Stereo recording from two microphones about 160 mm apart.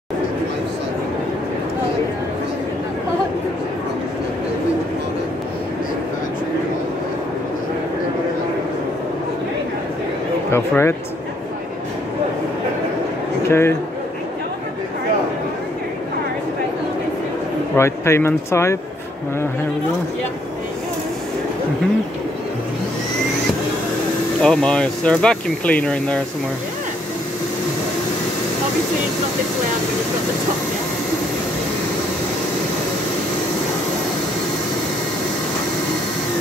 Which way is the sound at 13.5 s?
15° left (ahead or behind).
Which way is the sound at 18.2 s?
15° left (ahead or behind).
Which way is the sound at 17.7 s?
15° left (ahead or behind).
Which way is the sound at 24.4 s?
5° left (ahead or behind).